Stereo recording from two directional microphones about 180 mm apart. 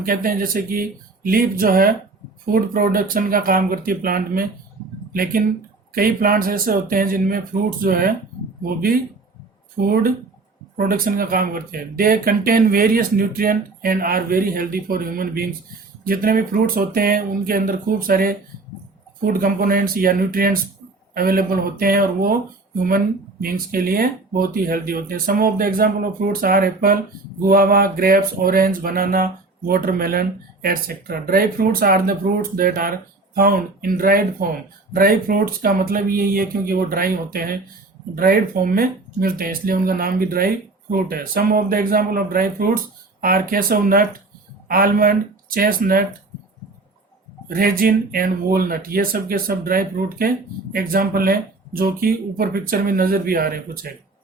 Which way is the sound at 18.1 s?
55° right (ahead or behind).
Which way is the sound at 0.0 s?
50° right (ahead or behind).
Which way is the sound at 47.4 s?
55° right (ahead or behind).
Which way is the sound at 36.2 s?
55° right (ahead or behind).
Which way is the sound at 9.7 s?
50° right (ahead or behind).